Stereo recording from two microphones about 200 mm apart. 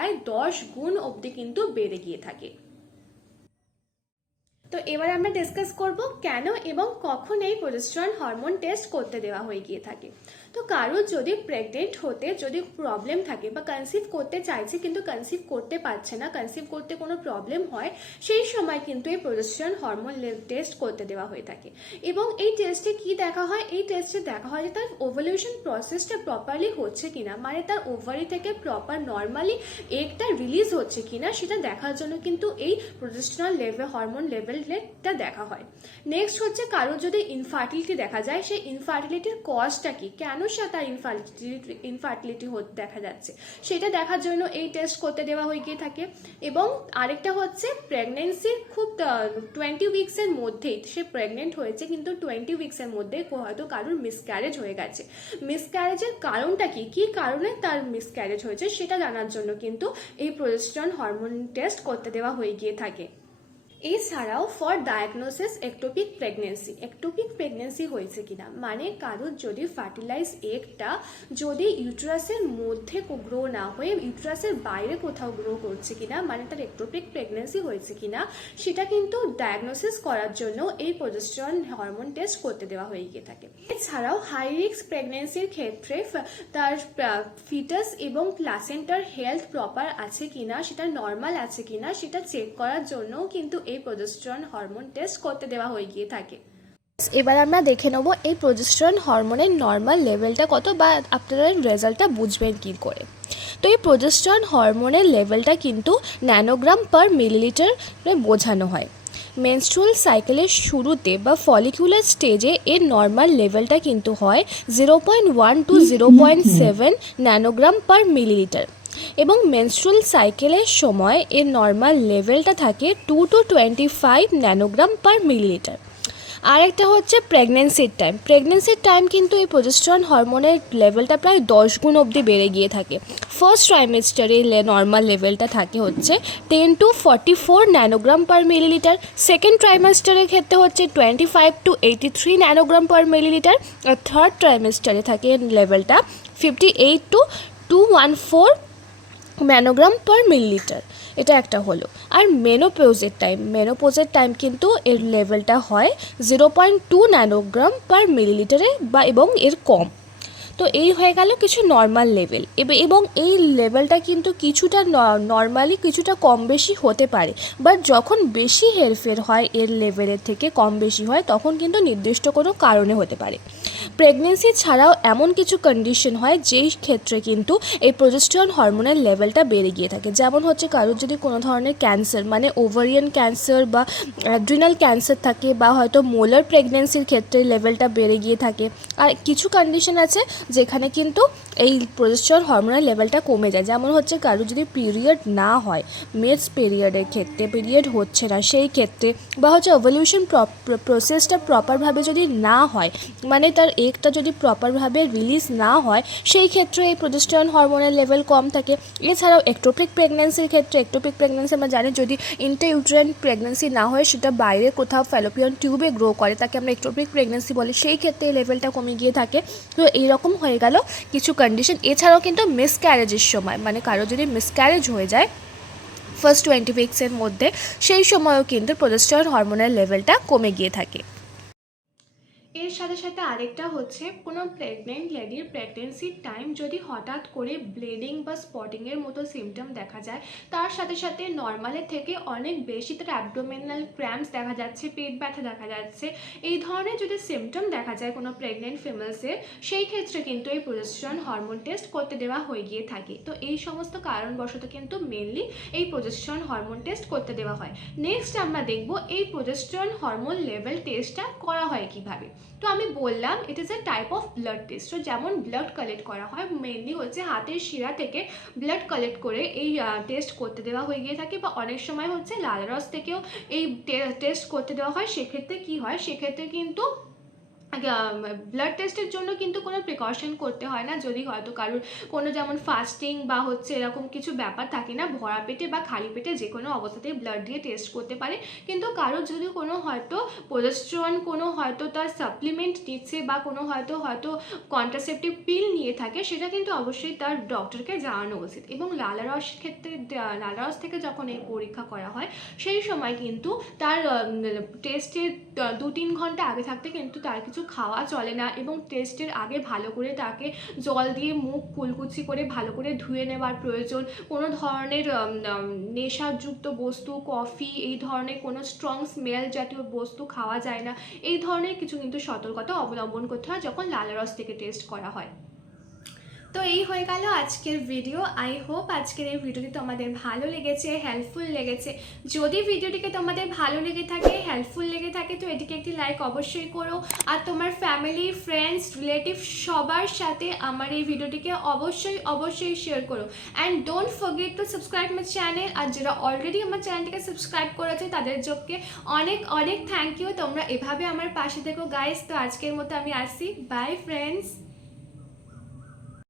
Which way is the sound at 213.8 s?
10° left (ahead or behind).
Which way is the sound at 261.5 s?
5° left (ahead or behind).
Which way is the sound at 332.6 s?
5° left (ahead or behind).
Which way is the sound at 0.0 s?
10° right (ahead or behind).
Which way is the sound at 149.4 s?
15° left (ahead or behind).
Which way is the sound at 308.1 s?
5° left (ahead or behind).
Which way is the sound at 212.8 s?
20° left (ahead or behind).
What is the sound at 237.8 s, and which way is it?
A woman's voice, 5° left (ahead or behind).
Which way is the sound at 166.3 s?
20° left (ahead or behind).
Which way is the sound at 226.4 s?
5° left (ahead or behind).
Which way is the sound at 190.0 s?
20° left (ahead or behind).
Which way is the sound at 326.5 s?
5° left (ahead or behind).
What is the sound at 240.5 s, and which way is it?
A woman's voice, 5° left (ahead or behind).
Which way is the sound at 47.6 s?
5° right (ahead or behind).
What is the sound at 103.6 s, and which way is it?
A woman's voice, 25° left (ahead or behind).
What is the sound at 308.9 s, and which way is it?
A woman's voice, 5° left (ahead or behind).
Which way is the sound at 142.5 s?
35° left (ahead or behind).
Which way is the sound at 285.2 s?
5° left (ahead or behind).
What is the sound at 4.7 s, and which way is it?
A woman's voice, 5° right (ahead or behind).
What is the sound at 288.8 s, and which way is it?
A woman's voice, 5° left (ahead or behind).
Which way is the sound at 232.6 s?
10° left (ahead or behind).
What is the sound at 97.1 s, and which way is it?
A woman's voice, 15° left (ahead or behind).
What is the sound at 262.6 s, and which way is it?
A woman's voice, 5° left (ahead or behind).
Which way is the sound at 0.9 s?
10° right (ahead or behind).